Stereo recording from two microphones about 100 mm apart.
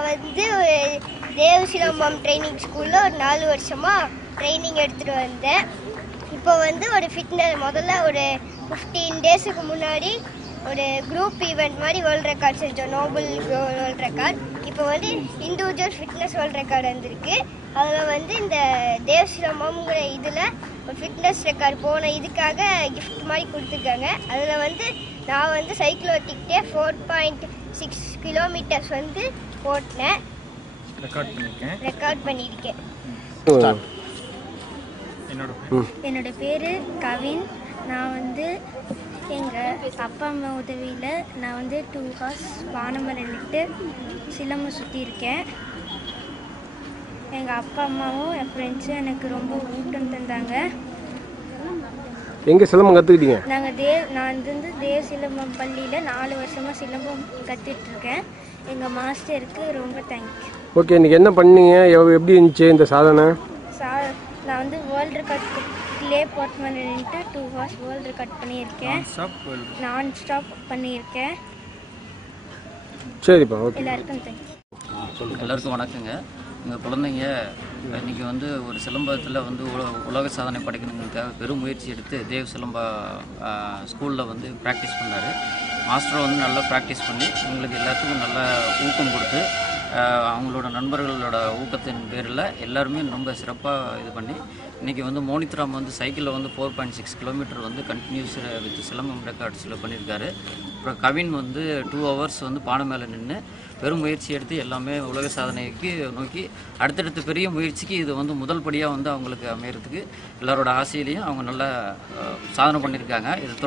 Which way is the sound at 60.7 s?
15° right (ahead or behind).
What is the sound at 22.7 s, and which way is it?
Speech, 10° right (ahead or behind).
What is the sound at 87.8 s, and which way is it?
Speech, 10° right (ahead or behind).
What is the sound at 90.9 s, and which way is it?
Speech, 5° right (ahead or behind).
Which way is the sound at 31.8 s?
10° right (ahead or behind).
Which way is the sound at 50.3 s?
5° right (ahead or behind).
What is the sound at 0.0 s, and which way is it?
Speech, 10° right (ahead or behind).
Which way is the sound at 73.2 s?
15° right (ahead or behind).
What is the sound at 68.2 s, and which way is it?
Speech, 10° right (ahead or behind).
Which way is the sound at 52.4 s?
15° right (ahead or behind).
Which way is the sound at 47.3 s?
10° right (ahead or behind).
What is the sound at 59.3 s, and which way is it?
Speech, 5° right (ahead or behind).